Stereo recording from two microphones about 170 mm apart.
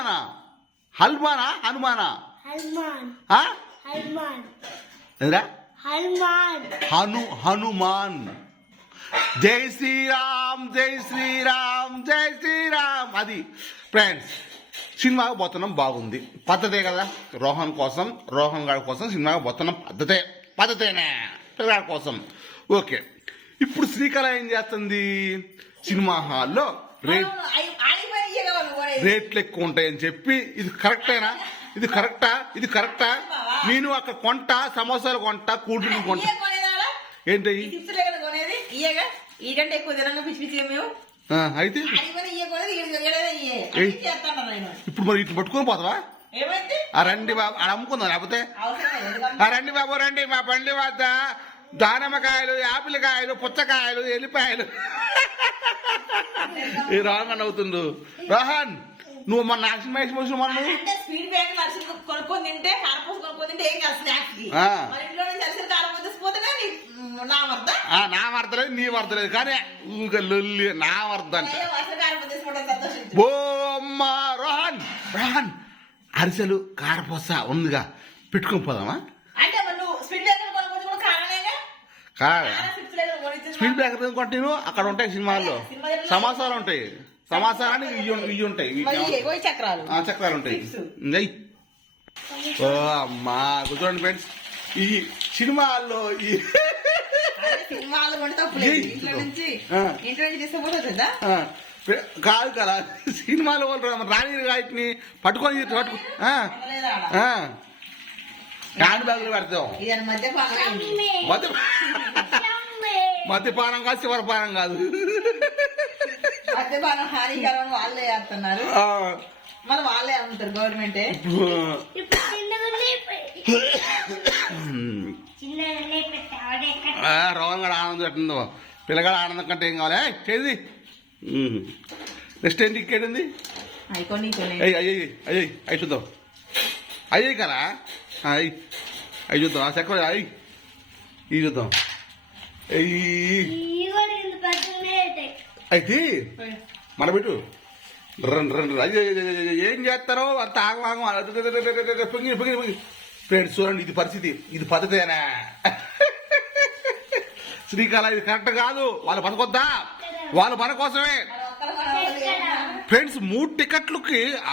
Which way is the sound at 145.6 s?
15° left (ahead or behind).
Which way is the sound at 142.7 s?
15° left (ahead or behind).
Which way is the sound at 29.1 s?
5° left (ahead or behind).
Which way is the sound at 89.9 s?
10° left (ahead or behind).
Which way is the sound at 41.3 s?
Centre (ahead or behind).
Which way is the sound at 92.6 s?
Centre (ahead or behind).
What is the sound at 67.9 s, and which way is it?
A man's voice, centre (ahead or behind).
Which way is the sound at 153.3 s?
20° left (ahead or behind).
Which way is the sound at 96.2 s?
20° left (ahead or behind).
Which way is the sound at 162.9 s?
5° left (ahead or behind).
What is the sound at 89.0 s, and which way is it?
A man's voice, centre (ahead or behind).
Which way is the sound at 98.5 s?
20° left (ahead or behind).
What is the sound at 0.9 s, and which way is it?
A man's voice, centre (ahead or behind).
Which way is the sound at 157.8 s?
15° left (ahead or behind).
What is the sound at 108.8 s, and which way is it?
A man's voice, 10° left (ahead or behind).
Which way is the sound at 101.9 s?
15° left (ahead or behind).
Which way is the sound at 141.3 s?
10° left (ahead or behind).